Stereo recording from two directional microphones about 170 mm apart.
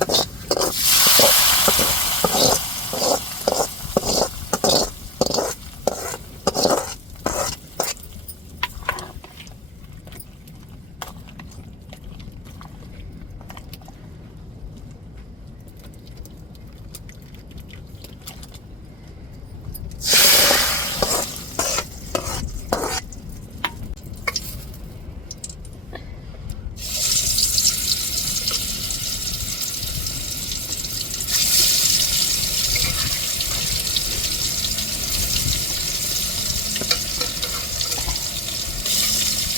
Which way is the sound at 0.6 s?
25° left (ahead or behind).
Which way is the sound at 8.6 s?
30° left (ahead or behind).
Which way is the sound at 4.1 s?
15° left (ahead or behind).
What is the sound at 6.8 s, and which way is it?
Stir, 20° left (ahead or behind).